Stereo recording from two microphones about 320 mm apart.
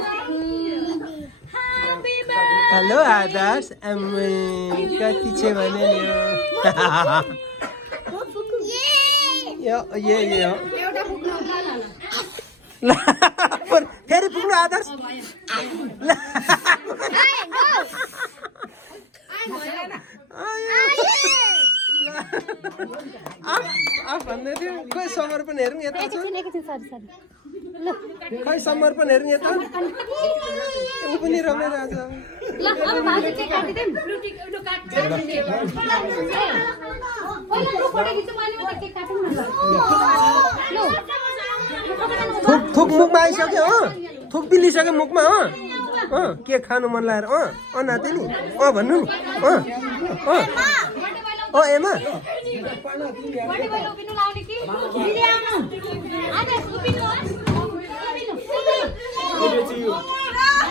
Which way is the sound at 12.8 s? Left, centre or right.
Centre.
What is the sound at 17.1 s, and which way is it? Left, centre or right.
Speech, right.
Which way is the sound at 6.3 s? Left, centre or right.
Centre.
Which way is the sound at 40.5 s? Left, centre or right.
Right.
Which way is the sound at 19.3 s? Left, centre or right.
Centre.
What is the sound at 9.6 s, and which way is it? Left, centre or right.
Speech, centre.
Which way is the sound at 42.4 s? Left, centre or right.
Centre.